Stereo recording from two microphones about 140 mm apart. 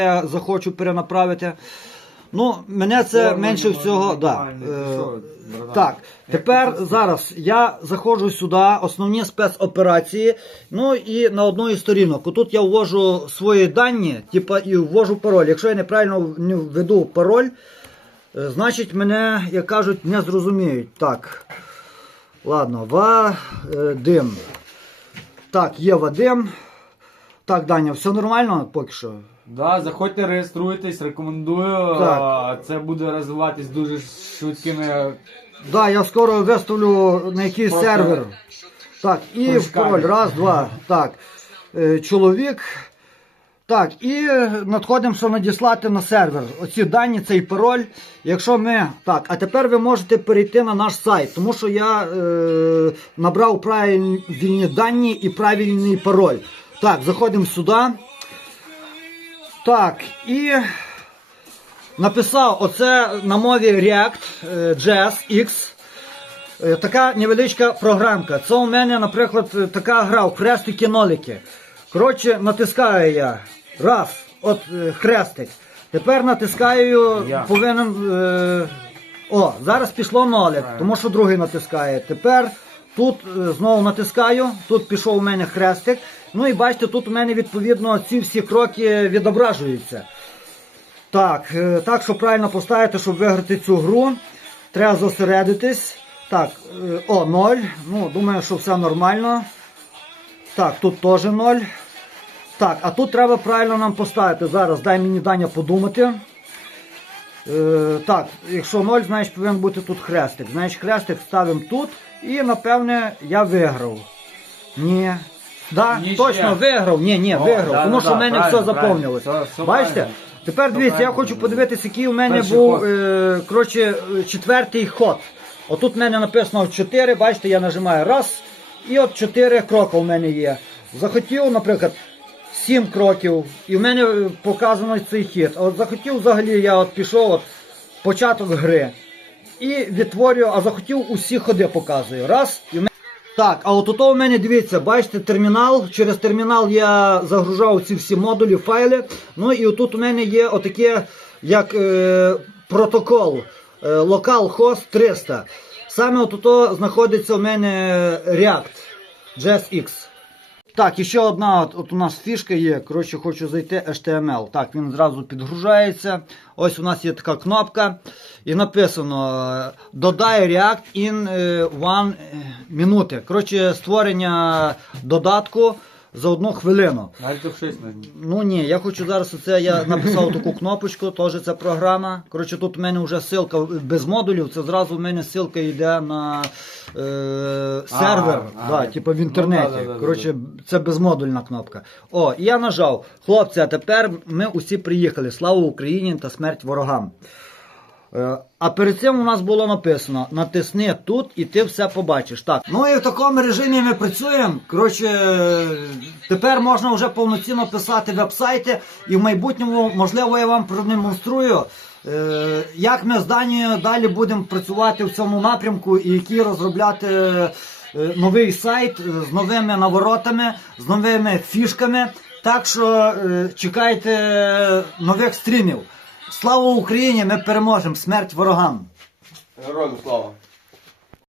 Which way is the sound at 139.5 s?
5° left (ahead or behind).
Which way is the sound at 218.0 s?
15° left (ahead or behind).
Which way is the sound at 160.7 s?
Centre (ahead or behind).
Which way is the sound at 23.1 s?
Centre (ahead or behind).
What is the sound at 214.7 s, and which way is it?
Speech, 15° left (ahead or behind).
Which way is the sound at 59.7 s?
10° left (ahead or behind).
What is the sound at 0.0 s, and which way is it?
Speech, centre (ahead or behind).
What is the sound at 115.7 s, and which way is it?
Speech, 10° left (ahead or behind).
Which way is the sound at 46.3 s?
5° left (ahead or behind).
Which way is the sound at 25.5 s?
Centre (ahead or behind).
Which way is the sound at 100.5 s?
10° left (ahead or behind).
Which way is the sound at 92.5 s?
10° left (ahead or behind).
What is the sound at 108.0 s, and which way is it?
Speech, 15° left (ahead or behind).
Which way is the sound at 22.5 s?
Centre (ahead or behind).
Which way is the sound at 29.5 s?
40° right (ahead or behind).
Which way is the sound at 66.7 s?
20° left (ahead or behind).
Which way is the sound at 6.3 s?
15° left (ahead or behind).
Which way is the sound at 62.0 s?
5° left (ahead or behind).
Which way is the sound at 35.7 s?
10° left (ahead or behind).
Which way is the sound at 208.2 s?
25° left (ahead or behind).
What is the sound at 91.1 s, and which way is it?
A man's voice, 15° left (ahead or behind).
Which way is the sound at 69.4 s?
15° left (ahead or behind).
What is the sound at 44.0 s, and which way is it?
Speech, 10° left (ahead or behind).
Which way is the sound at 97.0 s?
10° left (ahead or behind).